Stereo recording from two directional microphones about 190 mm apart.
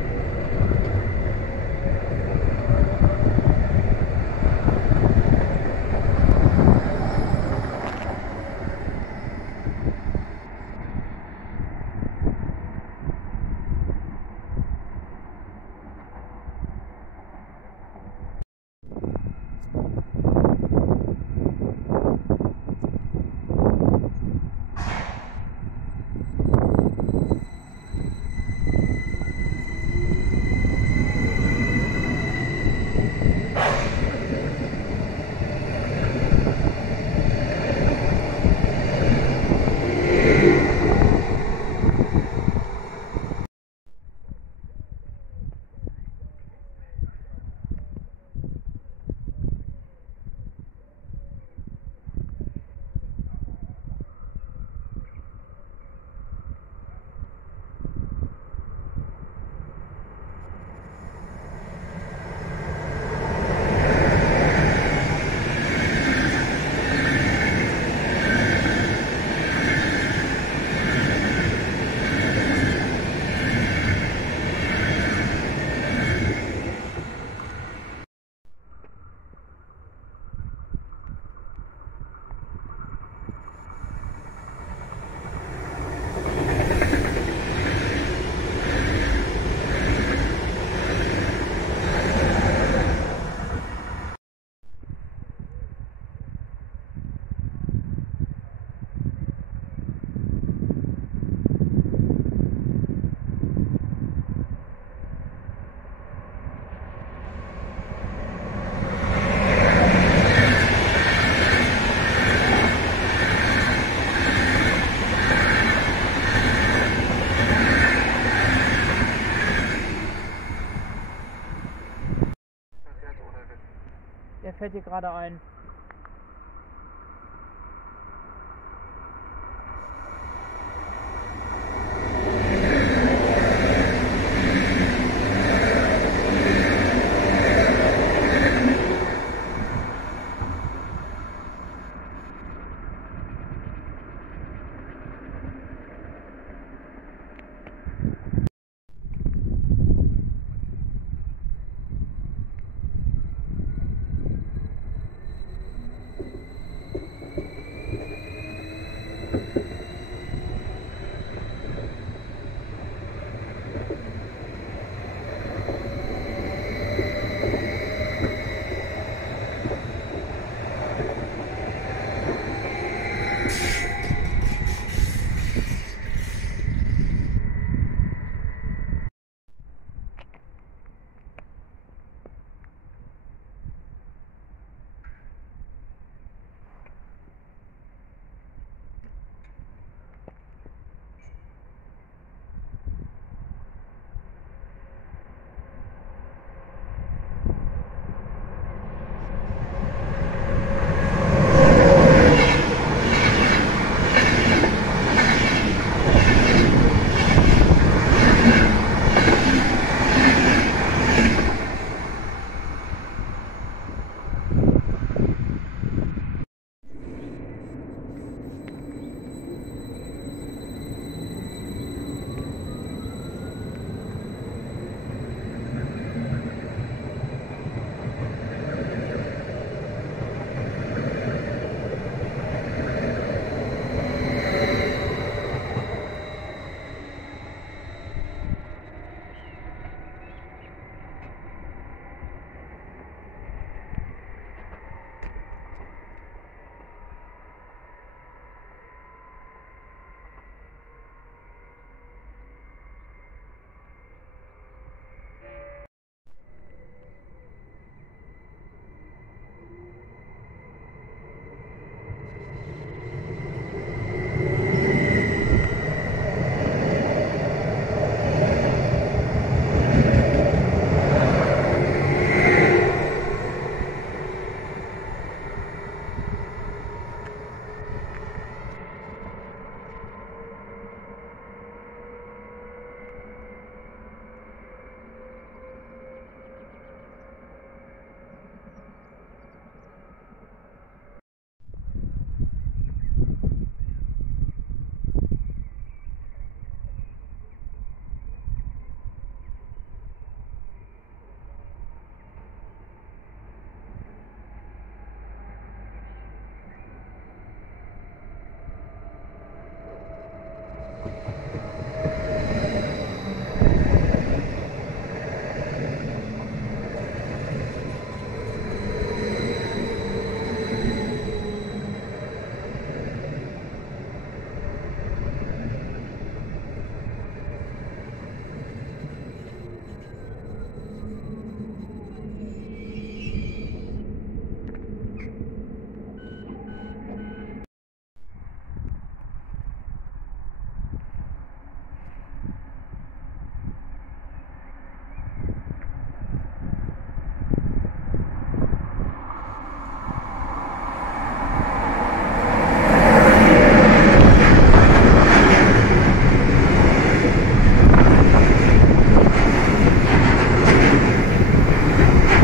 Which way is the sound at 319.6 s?
35° right (ahead or behind).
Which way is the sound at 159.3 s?
65° left (ahead or behind).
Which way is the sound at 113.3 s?
60° left (ahead or behind).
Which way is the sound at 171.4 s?
35° left (ahead or behind).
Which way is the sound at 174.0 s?
35° left (ahead or behind).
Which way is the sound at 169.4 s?
55° left (ahead or behind).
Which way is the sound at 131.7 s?
15° left (ahead or behind).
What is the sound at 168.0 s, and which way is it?
Train, 60° left (ahead or behind).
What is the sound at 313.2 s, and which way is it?
Vehicle, 35° right (ahead or behind).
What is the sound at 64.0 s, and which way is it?
Vehicle, 65° left (ahead or behind).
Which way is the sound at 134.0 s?
35° left (ahead or behind).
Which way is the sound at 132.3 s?
35° left (ahead or behind).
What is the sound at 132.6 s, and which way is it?
Vehicle, 65° left (ahead or behind).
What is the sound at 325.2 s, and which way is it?
Vehicle, 45° right (ahead or behind).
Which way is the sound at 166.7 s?
65° left (ahead or behind).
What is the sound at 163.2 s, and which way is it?
Vehicle, 55° left (ahead or behind).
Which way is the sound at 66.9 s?
65° left (ahead or behind).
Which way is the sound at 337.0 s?
40° right (ahead or behind).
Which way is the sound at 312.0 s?
45° right (ahead or behind).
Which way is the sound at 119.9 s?
35° left (ahead or behind).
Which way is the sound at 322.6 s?
50° right (ahead or behind).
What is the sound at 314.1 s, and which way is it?
Vehicle, 45° right (ahead or behind).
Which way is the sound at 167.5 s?
55° left (ahead or behind).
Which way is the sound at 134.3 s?
60° left (ahead or behind).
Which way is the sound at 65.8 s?
60° left (ahead or behind).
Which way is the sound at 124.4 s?
15° right (ahead or behind).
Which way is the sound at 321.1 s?
35° right (ahead or behind).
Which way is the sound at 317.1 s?
50° right (ahead or behind).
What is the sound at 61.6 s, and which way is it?
Vehicle, centre (ahead or behind).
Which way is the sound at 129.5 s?
70° left (ahead or behind).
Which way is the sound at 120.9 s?
15° left (ahead or behind).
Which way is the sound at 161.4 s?
55° left (ahead or behind).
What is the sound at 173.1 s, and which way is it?
Train, 60° left (ahead or behind).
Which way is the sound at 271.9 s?
55° left (ahead or behind).